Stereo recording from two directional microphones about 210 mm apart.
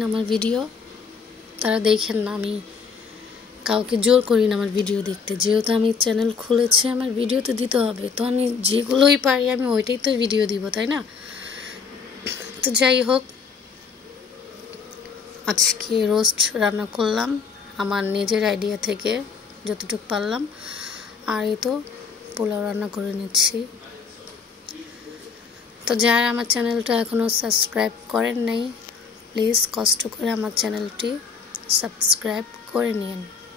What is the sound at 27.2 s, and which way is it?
A woman's voice, 25° right (ahead or behind).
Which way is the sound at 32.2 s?
5° right (ahead or behind).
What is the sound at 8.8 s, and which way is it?
Speech, 5° right (ahead or behind).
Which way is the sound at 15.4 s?
5° left (ahead or behind).